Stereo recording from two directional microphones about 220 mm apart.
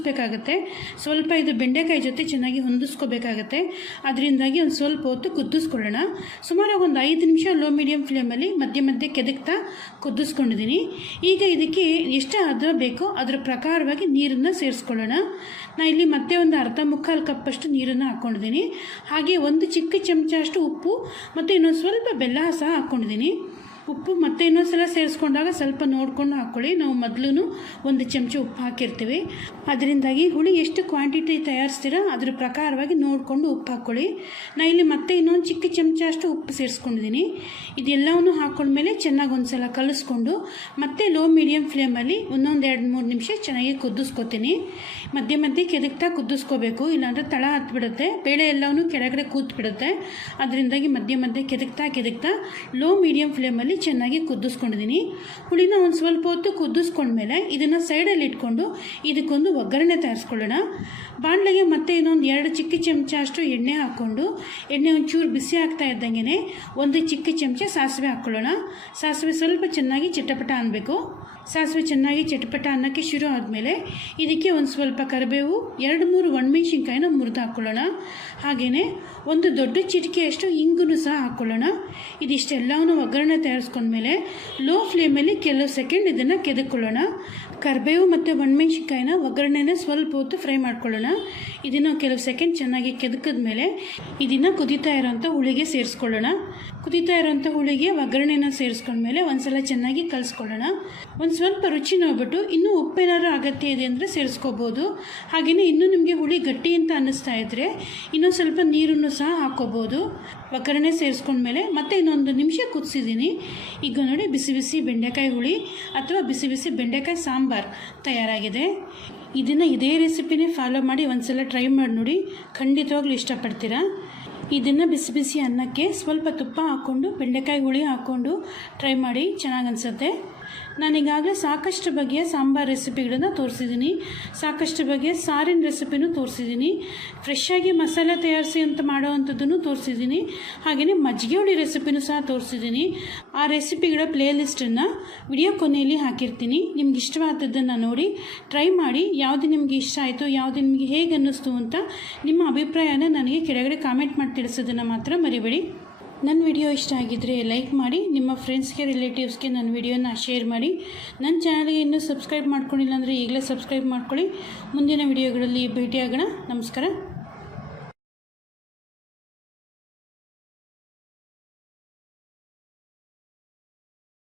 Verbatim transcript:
ಬೇಕಾಗುತ್ತೆ. ಸ್ವಲ್ಪ ಇದು ಬೆಂಡೆಕಾಯಿ ಜೊತೆ ಚೆನ್ನಾಗಿ ಹೊಂದಿಸ್ಕೋಬೇಕಾಗತ್ತೆ. ಅದರಿಂದಾಗಿ ಒಂದು ಸ್ವಲ್ಪ ಹೊತ್ತು ಕುದಿಸ್ಕೊಳ್ಳೋಣ. ಸುಮಾರು ಒಂದು ಐದು ನಿಮಿಷ ಲೋ ಮೀಡಿಯಮ್ ಫ್ಲೇಮಲ್ಲಿ ಮಧ್ಯೆ ಮಧ್ಯೆ ಕೆದಕ್ತಾ ಕುದಿಸ್ಕೊಂಡಿದ್ದೀನಿ. ಈಗ ಇದಕ್ಕೆ ಎಷ್ಟು ಹದ ಬೇಕೋ ಅದರ ಪ್ರಕಾರವಾಗಿ ನೀರನ್ನು ಸೇರಿಸ್ಕೊಳ್ಳೋಣ. ನಾನು ಇಲ್ಲಿ ಮತ್ತೆ ಒಂದು ಅರ್ಧ ಮುಕ್ಕಾಲು ಕಪ್ಪಷ್ಟು ನೀರನ್ನು ಹಾಕ್ಕೊಂಡಿದ್ದೀನಿ. ಹಾಗೆ ಒಂದು ಚಿಕ್ಕ ಚಮಚ ಅಷ್ಟು ಉಪ್ಪು ಮತ್ತು ಇನ್ನೊಂದು ಸ್ವಲ್ಪ ಬೆಲ್ಲ ಸಹ ಹಾಕ್ಕೊಂಡಿದ್ದೀನಿ. ಉಪ್ಪು ಮತ್ತೆ ಇನ್ನೊಂದು ಸಲ ಸೇರಿಸ್ಕೊಂಡಾಗ ಸ್ವಲ್ಪ ನೋಡಿಕೊಂಡು ಹಾಕ್ಕೊಳ್ಳಿ. ನಾವು ಮೊದಲು ಒಂದು ಚಮಚ ಉಪ್ಪು ಹಾಕಿರ್ತೀವಿ. ಅದರಿಂದಾಗಿ ಹುಳಿ ಎಷ್ಟು ಕ್ವಾಂಟಿಟಿ ತಯಾರಿಸ್ತೀರೋ ಅದ್ರ ಪ್ರಕಾರವಾಗಿ ನೋಡಿಕೊಂಡು ಉಪ್ಪು ಹಾಕ್ಕೊಳ್ಳಿ. ನಾನು ಇಲ್ಲಿ ಮತ್ತೆ ಇನ್ನೊಂದು ಚಿಕ್ಕ ಚಮಚ ಅಷ್ಟು ಉಪ್ಪು ಸೇರಿಸ್ಕೊಂಡಿದ್ದೀನಿ. ಇದೆಲ್ಲವನ್ನು ಹಾಕ್ಕೊಂಡ್ಮೇಲೆ ಚೆನ್ನಾಗಿ ಒಂದು ಸಲ ಕಲಿಸ್ಕೊಂಡು ಮತ್ತೆ ಲೋ ಮೀಡಿಯಮ್ ಫ್ಲೇಮಲ್ಲಿ ಒಂದೊಂದು ಎರಡು ಮೂರು ನಿಮಿಷ ಚೆನ್ನಾಗಿ ಕುದಿಸ್ಕೊತೀನಿ. ಮಧ್ಯೆ ಮಧ್ಯೆ ಕೆದಕ್ತಾ ಕುದಿಸ್ಕೋಬೇಕು, ಇಲ್ಲಾಂದರೆ ತಳ ಹತ್ಬಿಡುತ್ತೆ, ಬೇಳೆ ಎಲ್ಲವೂ ಕೆಳಗಡೆ ಕೂತ್ಬಿಡುತ್ತೆ. ಅದರಿಂದಾಗಿ ಮಧ್ಯೆ ಮಧ್ಯೆ ಕೆದಕ್ತಾ ಕೆದಕ್ತಾ ಲೋ ಮೀಡಿಯಮ್ ಫ್ಲೇಮಲ್ಲಿ ಚೆನ್ನಾಗಿ ಕುದಿಸ್ಕೊಂಡಿದ್ದೀನಿ. ಹುಳಿನ ಒಂದು ಸ್ವಲ್ಪ ಹೊತ್ತು ಕುದಿಸ್ಕೊಂಡ್ಮೇಲೆ ಇದನ್ನು ಸೈಡಲ್ಲಿ ಇಟ್ಕೊಂಡು ಇದಕ್ಕೊಂದು ಒಗ್ಗರಣೆ ತಯಾರಿಸ್ಕೊಳ್ಳೋಣ. ಬಾಣಲೆಗೆ ಮತ್ತೆ ಇನ್ನೊಂದು ಎರಡು ಚಿಕ್ಕ ಚಮಚ ಅಷ್ಟು ಎಣ್ಣೆ ಹಾಕ್ಕೊಂಡು ಎಣ್ಣೆ ಒಂಚೂರು ಬಿಸಿ ಆಗ್ತಾ ಇದ್ದಂಗೆ ಒಂದು ಚಿಕ್ಕ ಚಮಚ ಸಾಸಿವೆ ಹಾಕ್ಕೊಳ್ಳೋಣ. ಸಾಸಿವೆ ಸ್ವಲ್ಪ ಚೆನ್ನಾಗಿ ಚಟಪಟ ಅನ್ನಬೇಕು. ಸಾಸಿವೆ ಚೆನ್ನಾಗಿ ಚಟಪಟ ಅನ್ನೋಕ್ಕೆ ಶುರು ಆದಮೇಲೆ ಇದಕ್ಕೆ ಒಂದು ಸ್ವಲ್ಪ ಕರಿಬೇವು, ಎರಡು ಮೂರು ಒಣಮೆಣಸಿನ್ಕಾಯಿನ ಮುರಿದು ಹಾಕ್ಕೊಳ್ಳೋಣ. ಹಾಗೆಯೇ ಒಂದು ದೊಡ್ಡ ಚಿಟಿಕೆಯಷ್ಟು ಇಂಗನ್ನು ಸಹ ಹಾಕ್ಕೊಳ್ಳೋಣ. ಇದಿಷ್ಟೆಲ್ಲವನ್ನು ಒಗ್ಗರಣೆ ತಯಾರಿಸ್ಕೊಂಡ್ಮೇಲೆ ಲೋ ಫ್ಲೇಮಲ್ಲಿ ಕೆಲವು ಸೆಕೆಂಡ್ ಇದನ್ನು ಕೆದಕೊಳ್ಳೋಣ. ಕರಿಬೇವು ಮತ್ತು ಒಣಮೆಣಸಿನ್ಕಾಯಿನ ಒಗ್ಗರಣೆನ ಸ್ವಲ್ಪ ಹೊತ್ತು ಫ್ರೈ ಮಾಡ್ಕೊಳ್ಳೋಣ. ಇದನ್ನು ಕೆಲವು ಸೆಕೆಂಡ್ ಚೆನ್ನಾಗಿ ಕೆದಕಿದ್ಮೇಲೆ ಇದನ್ನು ಕುದೀತಾ ಇರೋಂಥ ಹುಳಿಗೆ ಸೇರಿಸ್ಕೊಳ್ಳೋಣ. ಕುದೀತಾ ಇರೋಂಥ ಹುಳಿಗೆ ಒಗ್ಗರಣೆನ ಸೇರಿಸ್ಕೊಂಡ್ಮೇಲೆ ಒಂದ್ಸಲ ಚೆನ್ನಾಗಿ ಕಲಿಸ್ಕೊಳ್ಳೋಣ. ಒಂದು ಸ್ವಲ್ಪ ರುಚಿ ನೋಡ್ಬಿಟ್ಟು ಇನ್ನೂ ಉಪ್ಪೇನಾದ್ರು ಅಗತ್ಯ ಇದೆ ಅಂದರೆ ಸೇರಿಸ್ಕೋಬೋದು. ಹಾಗೆಯೇ ಇನ್ನೂ ನಿಮಗೆ ಹುಳಿ ಗಟ್ಟಿ ಅಂತ ಅನ್ನಿಸ್ತಾ ಇದ್ದರೆ ಇನ್ನೊಂದು ಸ್ವಲ್ಪ ನೀರನ್ನು ಸಹ ಹಾಕ್ಕೋಬೋದು. ಒಗ್ಗರಣೆ ಸೇರಿಸ್ಕೊಂಡ್ಮೇಲೆ ಮತ್ತೆ ಇನ್ನೊಂದು ನಿಮಿಷ ಕುದಿಸಿದ್ದೀನಿ. ಈಗ ನೋಡಿ ಬಿಸಿ ಬಿಸಿ ಬೆಂಡೆಕಾಯಿ ಹುಳಿ ಅಥವಾ ಬಿಸಿ ಬಿಸಿ ಬೆಂಡೆಕಾಯಿ ಸಾಂಬಾರು ತಯಾರಾಗಿದೆ. ಇದನ್ನು ಇದೇ ರೆಸಿಪಿನೇ ಫಾಲೋ ಮಾಡಿ ಒಂದ್ಸಲ ಟ್ರೈ ಮಾಡಿ ನೋಡಿ, ಖಂಡಿತವಾಗ್ಲೂ ಇಷ್ಟಪಡ್ತೀರಾ. ಇದನ್ನು ಬಿಸಿ ಬಿಸಿ ಅನ್ನಕ್ಕೆ ಸ್ವಲ್ಪ ತುಪ್ಪ ಹಾಕ್ಕೊಂಡು ಬೆಂಡೆಕಾಯಿ ಹುಳಿ ಹಾಕ್ಕೊಂಡು ಟ್ರೈ ಮಾಡಿ, ಚೆನ್ನಾಗಿ ಅನಿಸುತ್ತೆ. ನಾನೀಗಾಗಲೇ ಸಾಕಷ್ಟು ಬಗೆಯ ಸಾಂಬಾರು ರೆಸಿಪಿಗಳನ್ನು ತೋರಿಸಿದ್ದೀನಿ, ಸಾಕಷ್ಟು ಬಗೆಯ ಸಾರಿನ ರೆಸಿಪಿನೂ ತೋರಿಸಿದ್ದೀನಿ, ಫ್ರೆಶ್ಶಾಗಿ ಮಸಾಲೆ ತಯಾರಿಸಿ ಅಂತ ಮಾಡೋವಂಥದ್ದನ್ನು ತೋರಿಸಿದ್ದೀನಿ. ಹಾಗೆಯೇ ಮಜ್ಜಿಗೆ ಹುಳಿ ರೆಸಿಪಿನೂ ಸಹ ತೋರಿಸಿದ್ದೀನಿ. ಆ ರೆಸಿಪಿಗಳ ಪ್ಲೇ ಲಿಸ್ಟನ್ನು ವಿಡಿಯೋ ಕೊನೆಯಲ್ಲಿ ಹಾಕಿರ್ತೀನಿ. ನಿಮ್ಗೆ ಇಷ್ಟವಾದದ್ದನ್ನು ನೋಡಿ ಟ್ರೈ ಮಾಡಿ. ಯಾವುದು ನಿಮಗೆ ಇಷ್ಟ ಆಯಿತು, ಯಾವುದು ನಿಮಗೆ ಹೇಗೆ ಅನ್ನಿಸ್ತು ಅಂತ ನಿಮ್ಮ ಅಭಿಪ್ರಾಯನ ನನಗೆ ಕೆಳಗಡೆ ಕಾಮೆಂಟ್ ಮಾಡಿ ತಿಳಿಸೋದನ್ನು ಮಾತ್ರ ಮರಿಬೇಡಿ. ನನ್ನ ವಿಡಿಯೋ ಇಷ್ಟ ಆಗಿದ್ದರೆ ಲೈಕ್ ಮಾಡಿ, ನಿಮ್ಮ ಫ್ರೆಂಡ್ಸ್ಗೆ ರಿಲೇಟಿವ್ಸ್ಗೆ ನನ್ನ ವಿಡಿಯೋನ ಶೇರ್ ಮಾಡಿ. ನನ್ನ ಚಾನಲ್ಗೆ ಇನ್ನೂ ಸಬ್ಸ್ಕ್ರೈಬ್ ಮಾಡ್ಕೊಂಡಿಲ್ಲ ಅಂದರೆ ಈಗಲೇ ಸಬ್ಸ್ಕ್ರೈಬ್ ಮಾಡ್ಕೊಳ್ಳಿ. ಮುಂದಿನ ವಿಡಿಯೋಗಳಲ್ಲಿ ಭೇಟಿಯಾಗೋಣ. ನಮಸ್ಕಾರ.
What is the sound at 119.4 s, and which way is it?
A woman's voice, 25° left (ahead or behind).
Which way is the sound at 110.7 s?
55° left (ahead or behind).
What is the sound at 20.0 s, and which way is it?
A woman's voice, 25° left (ahead or behind).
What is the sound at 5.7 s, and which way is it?
A woman's voice, 50° left (ahead or behind).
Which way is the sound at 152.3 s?
25° left (ahead or behind).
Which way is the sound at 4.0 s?
55° left (ahead or behind).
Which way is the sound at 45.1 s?
55° left (ahead or behind).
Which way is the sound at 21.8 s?
55° left (ahead or behind).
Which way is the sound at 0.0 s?
55° left (ahead or behind).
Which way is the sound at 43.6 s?
55° left (ahead or behind).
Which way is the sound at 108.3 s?
55° left (ahead or behind).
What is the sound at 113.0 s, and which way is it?
A woman's voice, 55° left (ahead or behind).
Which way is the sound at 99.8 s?
55° left (ahead or behind).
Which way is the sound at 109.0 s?
30° left (ahead or behind).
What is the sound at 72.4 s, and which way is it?
A woman's voice, 55° left (ahead or behind).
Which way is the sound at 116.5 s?
30° left (ahead or behind).